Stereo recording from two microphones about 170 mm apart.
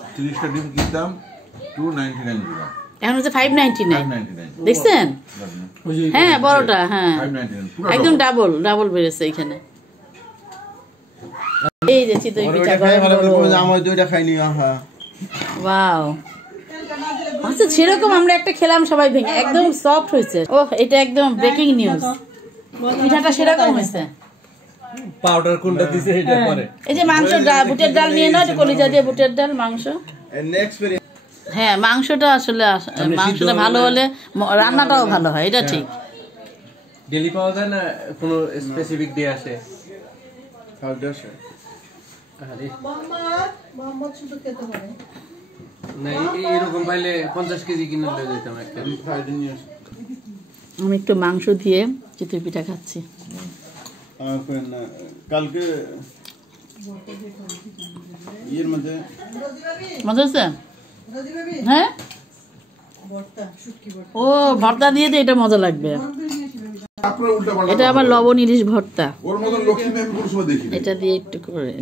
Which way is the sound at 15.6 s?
15° right (ahead or behind).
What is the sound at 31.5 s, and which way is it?
Speech, centre (ahead or behind).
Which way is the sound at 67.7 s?
5° right (ahead or behind).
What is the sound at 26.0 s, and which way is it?
A man's voice, 35° left (ahead or behind).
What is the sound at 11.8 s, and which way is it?
A woman's voice, 10° right (ahead or behind).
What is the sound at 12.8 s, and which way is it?
A man's voice, 60° left (ahead or behind).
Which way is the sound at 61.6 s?
10° left (ahead or behind).